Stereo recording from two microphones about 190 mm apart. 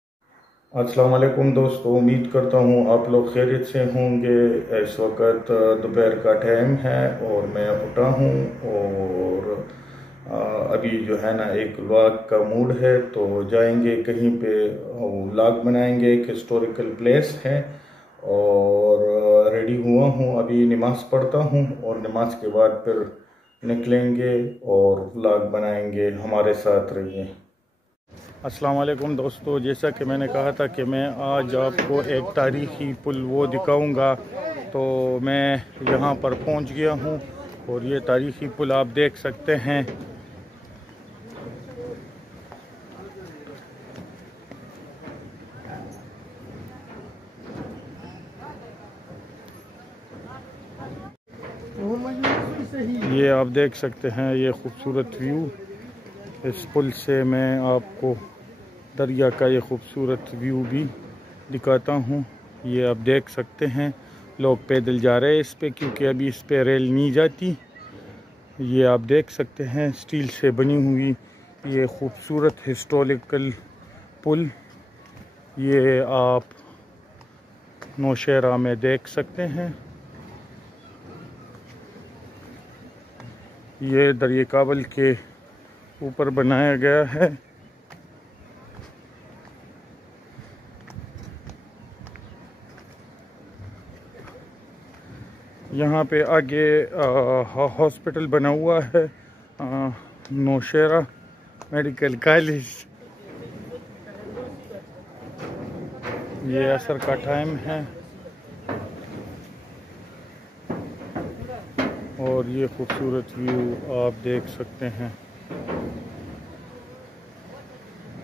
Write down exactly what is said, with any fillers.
अस्सलाम वालेकुम दोस्तों, उम्मीद करता हूँ आप लोग खैरियत से होंगे। इस वक्त दोपहर का टाइम है और मैं उठा हूँ और अभी जो है ना एक व्लॉग का मूड है, तो जाएंगे कहीं पे व्लॉग बनाएंगे। एक हिस्टोरिकल प्लेस है और रेडी हुआ हूँ, अभी नमाज़ पढ़ता हूँ और नमाज के बाद फिर निकलेंगे और व्लॉग बनाएंगे। हमारे साथ रहिए। अस्सलाम वालेकुम दोस्तों, जैसा कि मैंने कहा था कि मैं आज आपको एक तारीख़ी पुल वो दिखाऊंगा, तो मैं यहाँ पर पहुँच गया हूँ और ये तारीख़ी पुल आप देख सकते हैं। ये आप देख सकते हैं, ये खूबसूरत व्यू। इस पुल से मैं आपको दरिया का ये खूबसूरत व्यू भी दिखाता हूँ। ये आप देख सकते हैं, लोग पैदल जा रहे हैं इस पे, क्योंकि अभी इस पे रेल नहीं जाती। ये आप देख सकते हैं, स्टील से बनी हुई ये खूबसूरत हिस्टोरिकल पुल, ये आप नौशहरा में देख सकते हैं। ये दरिया काबल के ऊपर बनाया गया है। यहाँ पे आगे हॉस्पिटल बना हुआ है, नौशहरा मेडिकल कॉलेज। ये असर का टाइम है और ये खूबसूरत व्यू आप देख सकते हैं।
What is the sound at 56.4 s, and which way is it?
Speech, 10° left (ahead or behind).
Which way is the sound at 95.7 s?
10° left (ahead or behind).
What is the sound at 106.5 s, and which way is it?
Speech, centre (ahead or behind).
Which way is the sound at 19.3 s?
Centre (ahead or behind).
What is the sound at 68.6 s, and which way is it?
Speech, centre (ahead or behind).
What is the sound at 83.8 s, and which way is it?
Speech, 15° left (ahead or behind).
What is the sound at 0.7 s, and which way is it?
Speech, 5° left (ahead or behind).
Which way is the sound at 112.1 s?
5° left (ahead or behind).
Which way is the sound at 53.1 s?
5° left (ahead or behind).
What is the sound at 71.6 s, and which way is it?
Speech, 15° left (ahead or behind).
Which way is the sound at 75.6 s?
15° left (ahead or behind).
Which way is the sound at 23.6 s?
5° left (ahead or behind).